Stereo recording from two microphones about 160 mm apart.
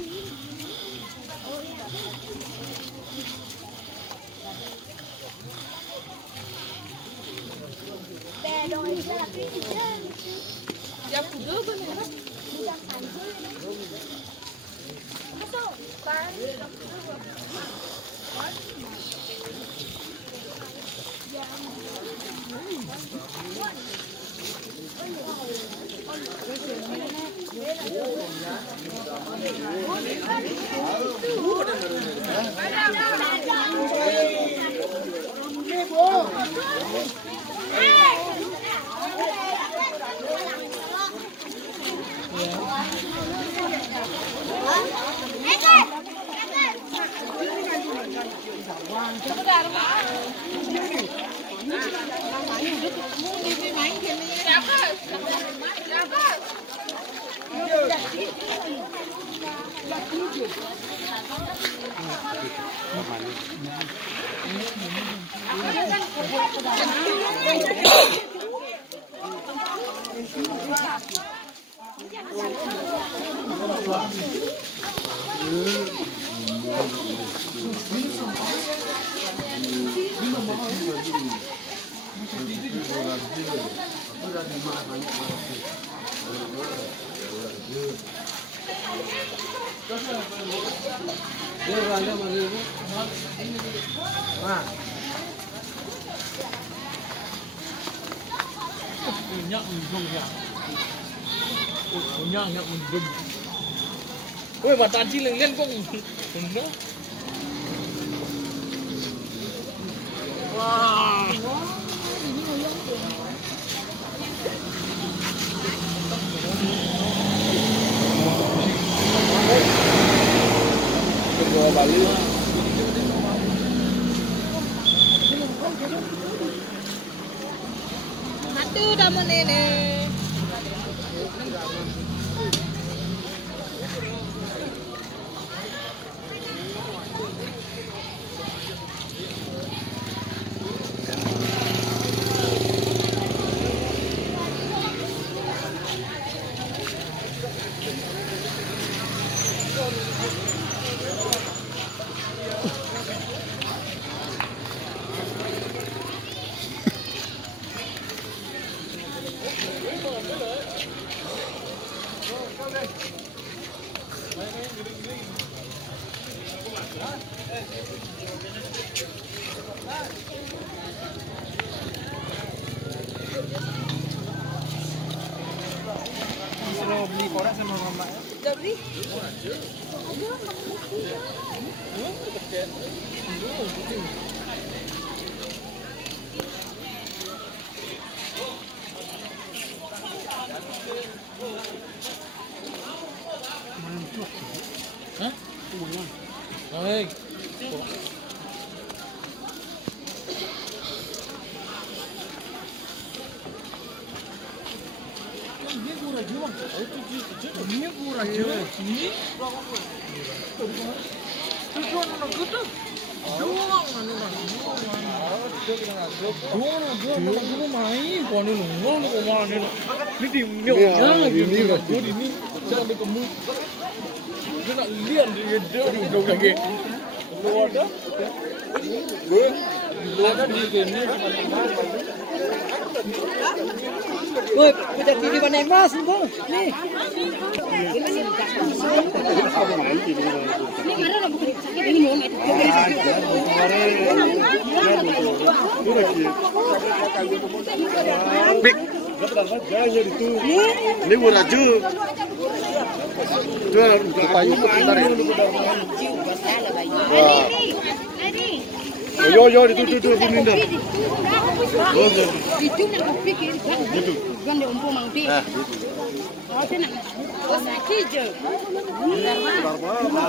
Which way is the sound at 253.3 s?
85° left.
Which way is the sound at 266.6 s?
60° left (ahead or behind).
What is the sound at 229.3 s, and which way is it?
Speech, 85° left.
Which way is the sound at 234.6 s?
90° left.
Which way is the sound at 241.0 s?
65° left (ahead or behind).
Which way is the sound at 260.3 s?
75° left (ahead or behind).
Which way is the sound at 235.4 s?
75° left (ahead or behind).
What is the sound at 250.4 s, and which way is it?
Speech, 60° left (ahead or behind).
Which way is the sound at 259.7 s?
50° left (ahead or behind).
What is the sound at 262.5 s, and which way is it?
Speech, 65° left (ahead or behind).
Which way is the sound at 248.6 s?
15° left (ahead or behind).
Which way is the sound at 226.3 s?
30° right (ahead or behind).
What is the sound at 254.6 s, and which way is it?
Speech, 70° left (ahead or behind).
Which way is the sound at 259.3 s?
65° left (ahead or behind).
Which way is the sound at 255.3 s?
50° left (ahead or behind).